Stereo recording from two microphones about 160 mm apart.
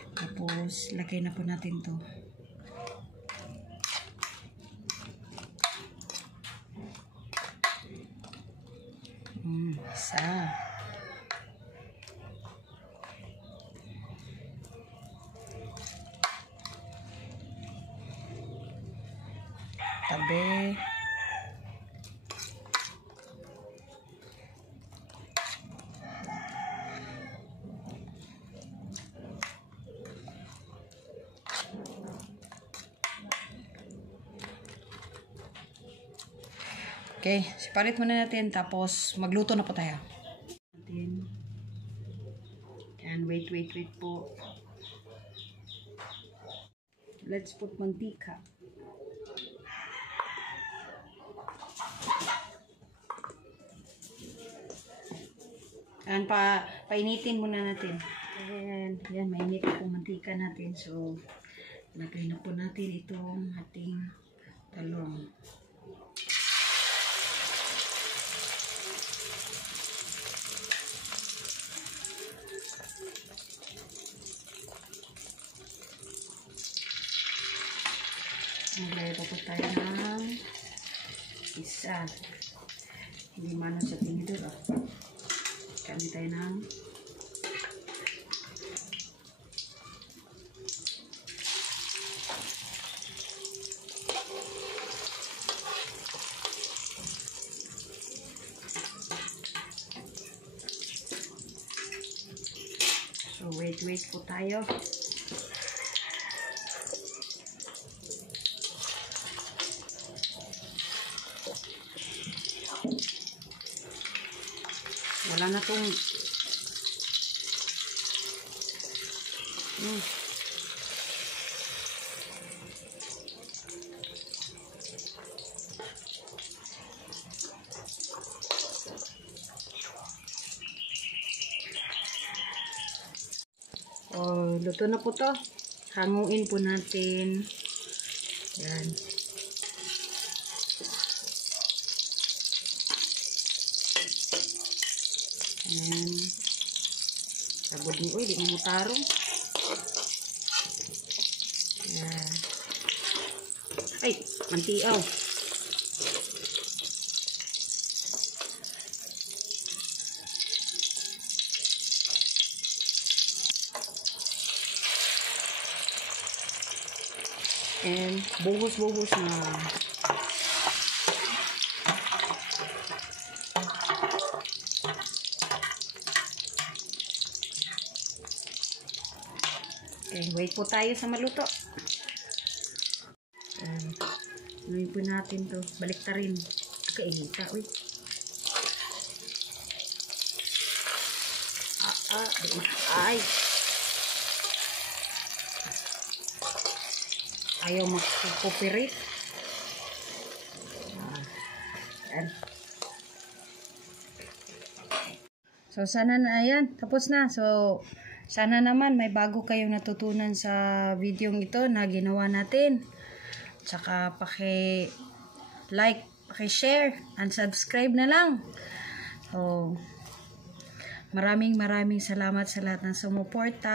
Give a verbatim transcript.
Tapos, lagay na po natin to. Hmm, isa. Tabi. Okay, separate muna natin tapos magluto na po tayo. And wait, wait, wait po. Let's put mantika. And pa painitin muna natin. And yan, mainit po mantika natin. So, lagay na po natin itong ating talong. Maglagay pa po tayo ng isa. Hindi manon sa tinidor. Oh. Kami tayo ng so wait wait po tayo. Wala na itong hmm. Oh, luto na po to. Hanguin po natin. Yan. And sabod ni uy, di mo tarong. Yeah. Ay, mantiaw. And buhos-buhos na. Okay, wait po tayo sa maluto. Um, Anuin po natin to. Baliktarin. Kainita, uy. Ah, ah, ay. Ayaw mag-cooperate. Ah, yan. So, sana na, ayan. Tapos na. So, sana naman may bago kayong natutunan sa video ito na ginawa natin. Tsaka paki-like, paki-share, and subscribe na lang. So, maraming maraming salamat sa lahat ng sumuporta.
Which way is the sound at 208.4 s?
60° right (ahead or behind).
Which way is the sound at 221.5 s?
90° right.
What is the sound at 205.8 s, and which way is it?
Speech, 75° right (ahead or behind).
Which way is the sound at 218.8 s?
90° right.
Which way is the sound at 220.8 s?
90° right.